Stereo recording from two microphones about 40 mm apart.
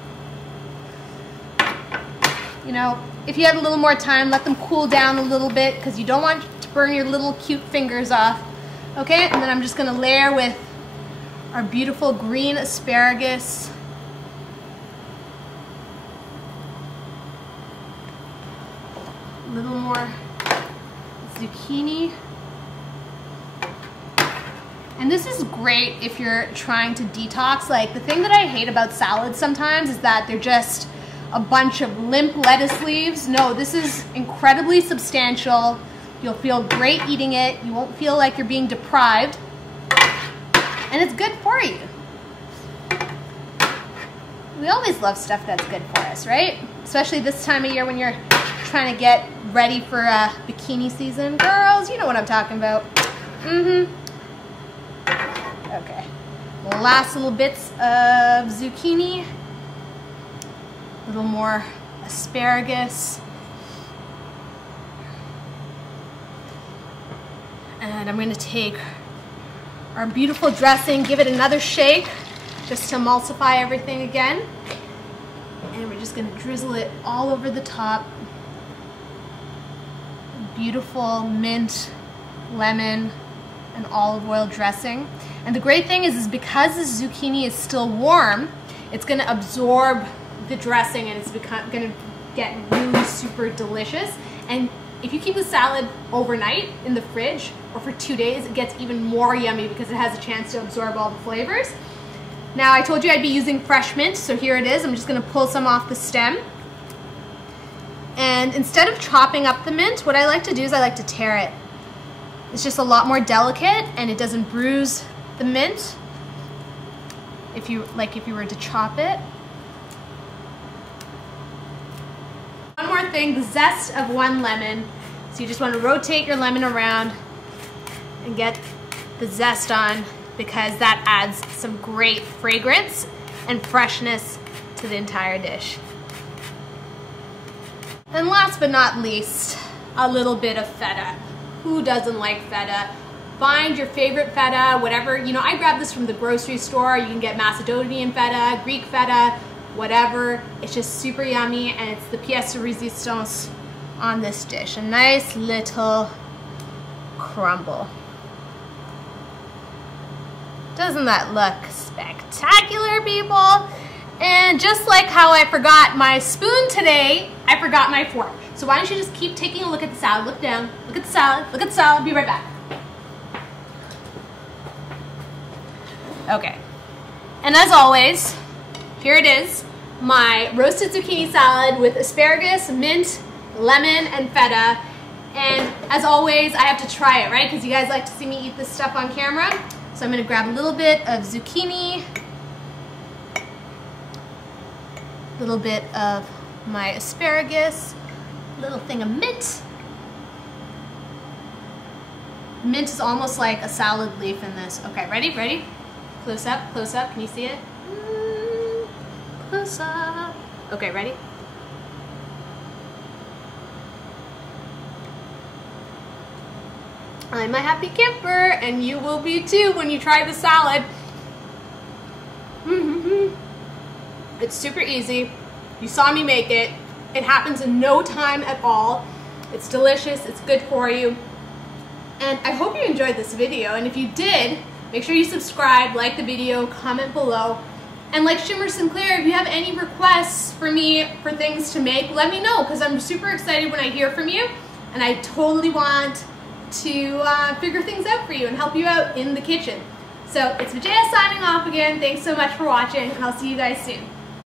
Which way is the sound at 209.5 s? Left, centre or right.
Centre.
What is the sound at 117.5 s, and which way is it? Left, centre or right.
A woman's voice, centre.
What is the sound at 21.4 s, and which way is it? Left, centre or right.
Speech, centre.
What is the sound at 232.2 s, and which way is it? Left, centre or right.
A woman's voice, centre.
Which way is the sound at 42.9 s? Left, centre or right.
Left.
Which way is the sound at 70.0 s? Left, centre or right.
Centre.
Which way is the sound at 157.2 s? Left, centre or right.
Centre.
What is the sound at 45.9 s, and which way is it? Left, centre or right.
Speech, left.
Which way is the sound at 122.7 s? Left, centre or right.
Centre.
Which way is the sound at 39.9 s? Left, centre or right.
Left.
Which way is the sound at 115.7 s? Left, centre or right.
Centre.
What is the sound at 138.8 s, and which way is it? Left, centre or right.
A woman's voice, centre.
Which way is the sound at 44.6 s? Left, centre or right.
Centre.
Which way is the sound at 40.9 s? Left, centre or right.
Centre.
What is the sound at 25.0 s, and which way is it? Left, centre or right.
A woman's voice, centre.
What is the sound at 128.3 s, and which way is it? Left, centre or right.
A woman's voice, centre.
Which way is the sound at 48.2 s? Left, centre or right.
Left.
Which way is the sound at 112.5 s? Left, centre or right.
Centre.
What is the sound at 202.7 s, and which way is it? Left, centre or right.
A woman's voice, centre.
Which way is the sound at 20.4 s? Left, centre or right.
Left.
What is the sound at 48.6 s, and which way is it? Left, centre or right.
A woman's voice, centre.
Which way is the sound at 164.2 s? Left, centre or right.
Centre.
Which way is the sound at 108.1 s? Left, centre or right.
Centre.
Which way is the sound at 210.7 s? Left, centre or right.
Centre.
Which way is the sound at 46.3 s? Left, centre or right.
Centre.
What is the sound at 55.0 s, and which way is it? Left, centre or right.
Dishes, left.